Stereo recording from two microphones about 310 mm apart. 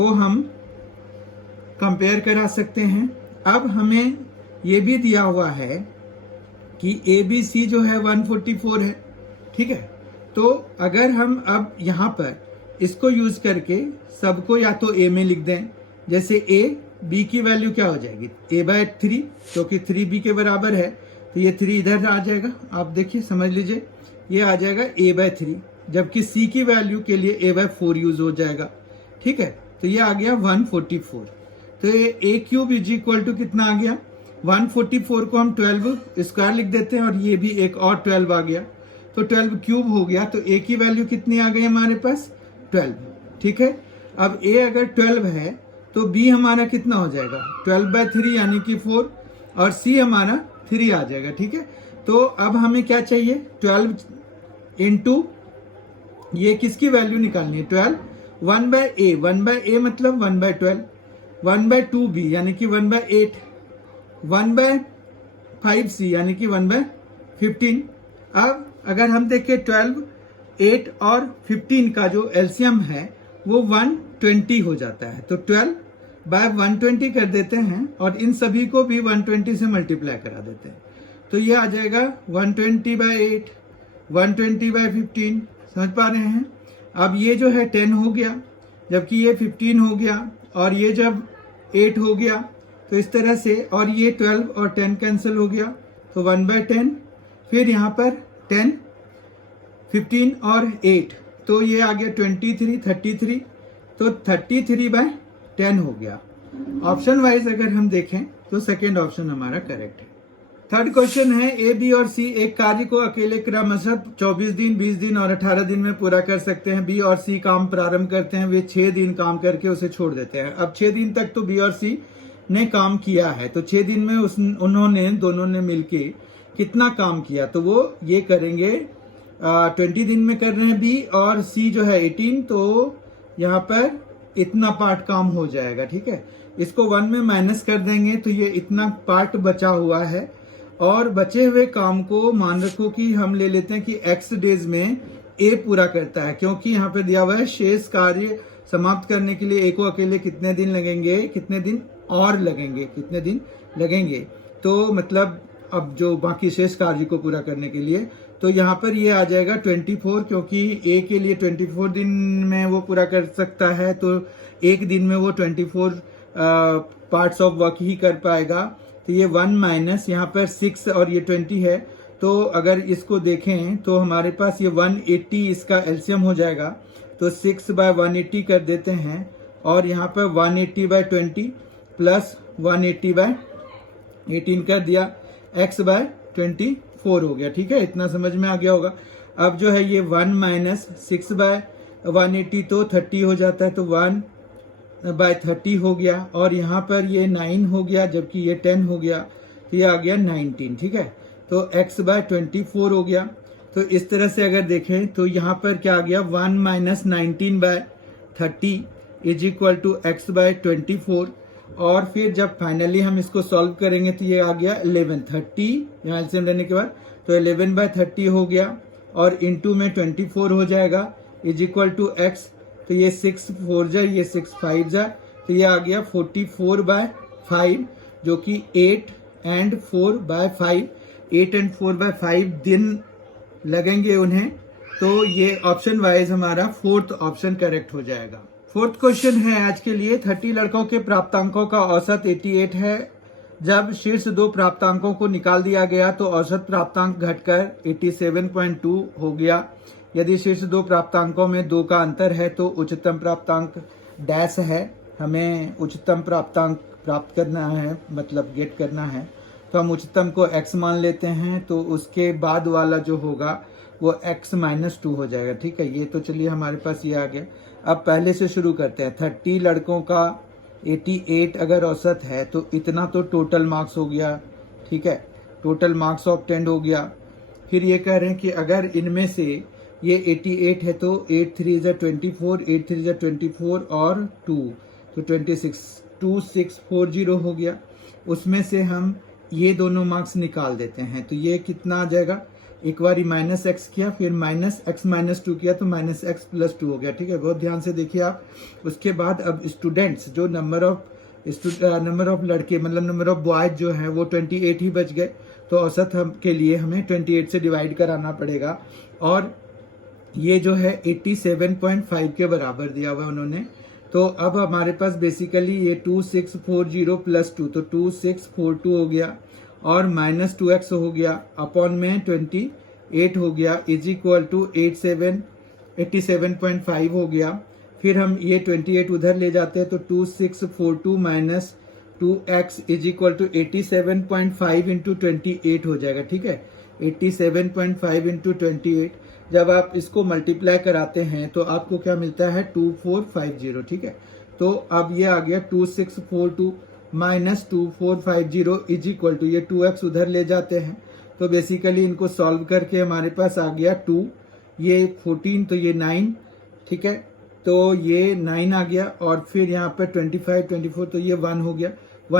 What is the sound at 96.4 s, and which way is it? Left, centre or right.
Speech, centre.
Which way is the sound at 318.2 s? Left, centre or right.
Centre.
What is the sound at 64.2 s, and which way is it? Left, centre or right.
Speech, centre.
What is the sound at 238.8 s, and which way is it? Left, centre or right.
Speech, centre.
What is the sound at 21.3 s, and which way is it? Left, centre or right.
A man's voice, centre.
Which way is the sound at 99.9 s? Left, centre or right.
Centre.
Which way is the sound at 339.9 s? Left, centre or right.
Centre.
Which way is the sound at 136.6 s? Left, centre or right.
Centre.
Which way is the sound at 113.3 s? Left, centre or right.
Centre.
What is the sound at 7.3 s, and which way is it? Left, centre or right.
A man's voice, centre.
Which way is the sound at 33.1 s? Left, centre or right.
Centre.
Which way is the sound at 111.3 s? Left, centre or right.
Centre.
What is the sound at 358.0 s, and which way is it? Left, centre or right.
Speech, centre.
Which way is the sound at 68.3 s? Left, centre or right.
Centre.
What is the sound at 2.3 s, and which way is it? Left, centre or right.
A man's voice, centre.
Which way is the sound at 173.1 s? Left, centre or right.
Centre.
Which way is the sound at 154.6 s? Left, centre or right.
Centre.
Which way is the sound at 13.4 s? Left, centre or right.
Centre.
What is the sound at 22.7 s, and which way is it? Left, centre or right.
Speech, centre.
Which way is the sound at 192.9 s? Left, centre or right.
Centre.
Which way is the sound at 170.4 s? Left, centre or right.
Centre.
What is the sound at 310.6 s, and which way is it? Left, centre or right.
A man's voice, centre.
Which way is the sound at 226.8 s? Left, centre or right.
Centre.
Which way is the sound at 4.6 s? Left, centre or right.
Centre.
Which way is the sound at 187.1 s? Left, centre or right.
Centre.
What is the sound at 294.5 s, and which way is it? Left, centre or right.
A man's voice, centre.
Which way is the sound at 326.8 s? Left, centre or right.
Centre.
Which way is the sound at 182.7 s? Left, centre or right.
Centre.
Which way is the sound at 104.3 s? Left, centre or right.
Centre.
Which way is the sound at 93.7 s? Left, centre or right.
Centre.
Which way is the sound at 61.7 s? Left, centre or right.
Centre.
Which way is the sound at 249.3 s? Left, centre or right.
Centre.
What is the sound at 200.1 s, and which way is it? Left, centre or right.
Speech, centre.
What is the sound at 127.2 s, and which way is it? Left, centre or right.
A man's voice, centre.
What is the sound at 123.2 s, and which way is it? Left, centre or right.
A man's voice, centre.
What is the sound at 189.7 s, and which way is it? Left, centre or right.
Speech, centre.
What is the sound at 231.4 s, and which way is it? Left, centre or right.
Speech, centre.